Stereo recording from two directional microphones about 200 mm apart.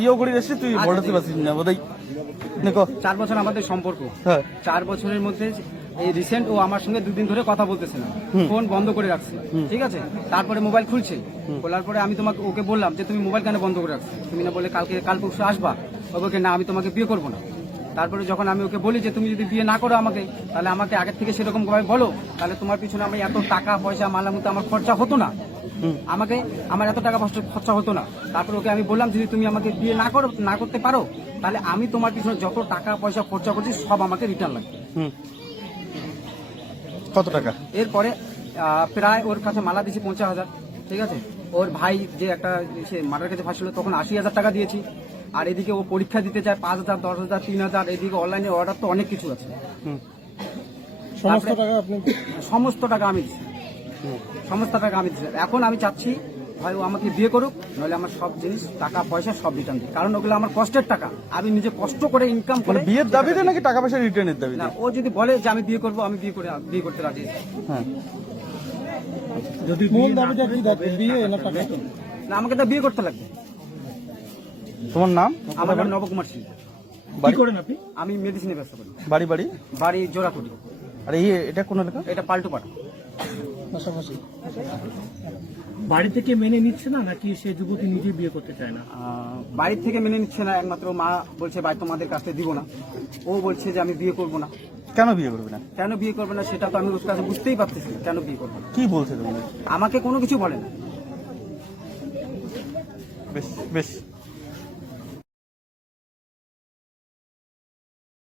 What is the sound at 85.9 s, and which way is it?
Speech, 70° left (ahead or behind).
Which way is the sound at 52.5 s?
10° left (ahead or behind).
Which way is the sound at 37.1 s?
Centre (ahead or behind).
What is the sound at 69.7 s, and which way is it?
Speech, 55° left (ahead or behind).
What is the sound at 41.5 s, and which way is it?
A man's voice, 10° left (ahead or behind).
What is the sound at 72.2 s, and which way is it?
A man's voice, 10° left (ahead or behind).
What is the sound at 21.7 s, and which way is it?
A man's voice, 5° left (ahead or behind).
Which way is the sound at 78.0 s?
10° left (ahead or behind).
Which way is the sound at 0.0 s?
Centre (ahead or behind).